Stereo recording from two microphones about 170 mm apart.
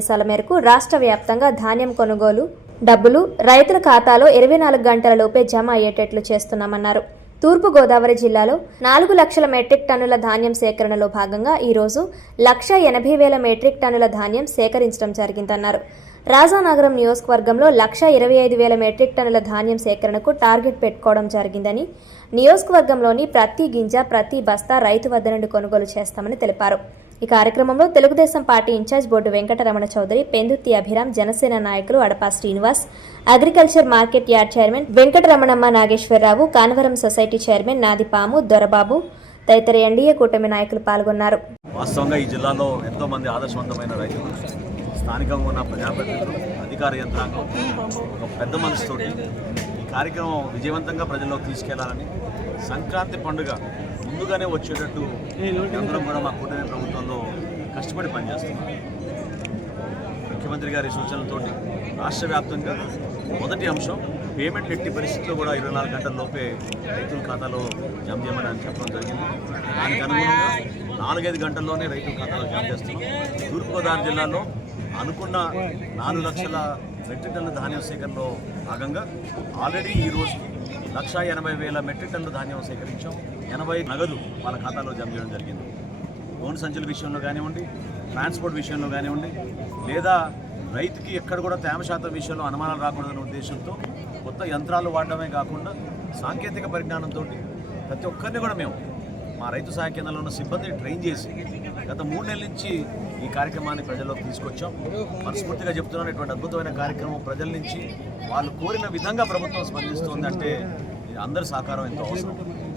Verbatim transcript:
ఆదేశాల మేరకు రాష్ట్ర వ్యాప్తంగా ధాన్యం కొనుగోలు డబ్బులు రైతుల ఖాతాలో ఇరవై నాలుగు గంటల లోపే జమ అయ్యేటట్లు చేస్తున్నామన్నారు. తూర్పు గోదావరి జిల్లాలో నాలుగు లక్షల మెట్రిక్ టన్నుల ధాన్యం సేకరణలో భాగంగా ఈరోజు లక్ష ఎనభై వేల మెట్రిక్ టన్నుల ధాన్యం సేకరించడం జరిగిందన్నారు. రాజానగరం నియోజకవర్గంలో లక్ష ఇరవై ఐదు వేల మెట్రిక్ టన్నుల ధాన్యం సేకరణకు టార్గెట్ పెట్టుకోవడం జరిగిందని, నియోజకవర్గంలోని ప్రతి గింజ ప్రతి బస్తా రైతు వద్ద నుండి కొనుగోలు చేస్తామని తెలిపారు. ఈ కార్యక్రమంలో Telugu Desam party incharge board Venkataramana Chowdary, Pendurthi Abhiram, Janasena నాయకులు అడపా Srinivas, agriculture market yard chairman Venkataramanamma Nageswararao, Kanavaram society chairman నాదిపాము Dorababu తదితర ఎన్డీఏ కూటమి నాయకులు పాల్గొన్నారు. వాస్తవంగా ఈ జిల్లాలో ఎంతో మంది ఆదర్శవంతమైన రైతులు, స్థానికంగా ఉన్న ప్రజాప్రతినిధులు, అధికార యంత్రాంగం ఒక పెద్ద మనసుతోటి ఈ కార్యక్రమం విజయవంతంగా ప్రజల్లోకి తీసుకెళ్లాలని, సంక్రాంతి పండుగ ముందుగానే వచ్చేటట్టు అందరం కూడా మా కూటమి ప్రభుత్వంలో కష్టపడి పనిచేస్తున్నాం. ముఖ్యమంత్రి గారి సూచనలతోటి రాష్ట్ర వ్యాప్తంగా మొదటి అంశం పేమెంట్లు ఎట్టి పరిస్థితుల్లో కూడా ఇరవై నాలుగు గంటల లోపే రైతుల ఖాతాలో జమ చేయమని అని చెప్పడం జరిగింది. దానికి అనుగుణంగా నాలుగైదు గంటల్లోనే రైతుల ఖాతాలో జమ చేస్తున్నాం. తూర్పుగోదావరి జిల్లాలో అనుకున్న నాలుగు లక్షల మెట్రిక్ టన్నుల ధాన్యం సేకరణలో భాగంగా ఆల్రెడీ ఈ రోజు లక్ష ఎనభై వేల మెట్రిక్ టన్నుల ధాన్యం సేకరించాం. ఎనభై నగదు వాళ్ళ ఖాతాలో జమ చేయడం జరిగింది. లోన్ సంచుల విషయంలో కానివ్వండి, ట్రాన్స్పోర్ట్ విషయంలో కానివ్వండి, లేదా రైతుకి ఎక్కడ కూడా తేమ శాతం విషయంలో అనుమానాలు రాకూడదనే ఉద్దేశంతో కొత్త యంత్రాలు వాడడమే కాకుండా సాంకేతిక పరిజ్ఞానంతో ప్రతి ఒక్కరిని కూడా మేము మా రైతు సహాయ కేంద్రంలో ఉన్న సిబ్బందిని ట్రైన్ చేసి గత మూడు నెలల నుంచి ఈ కార్యక్రమాన్ని ప్రజల్లోకి తీసుకొచ్చాం. మనస్ఫూర్తిగా చెప్తున్నాను, ఇటువంటి అద్భుతమైన కార్యక్రమం ప్రజల నుంచి వాళ్ళు కోరిన విధంగా ప్రభుత్వం స్పందిస్తుంది అంటే అందరి సహకారం ఎంతో అవసరం.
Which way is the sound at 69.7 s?
90° left.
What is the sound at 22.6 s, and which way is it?
A woman's voice, 15° right (ahead or behind).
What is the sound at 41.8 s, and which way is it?
Speech, centre (ahead or behind).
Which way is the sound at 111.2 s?
Centre (ahead or behind).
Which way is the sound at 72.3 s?
90° left.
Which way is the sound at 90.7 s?
5° right (ahead or behind).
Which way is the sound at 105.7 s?
Centre (ahead or behind).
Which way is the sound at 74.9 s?
Centre (ahead or behind).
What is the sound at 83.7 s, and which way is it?
Speech, 5° right (ahead or behind).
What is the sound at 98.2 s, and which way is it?
Speech, centre (ahead or behind).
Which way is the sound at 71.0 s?
Centre (ahead or behind).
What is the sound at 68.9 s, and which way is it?
Speech, 65° left (ahead or behind).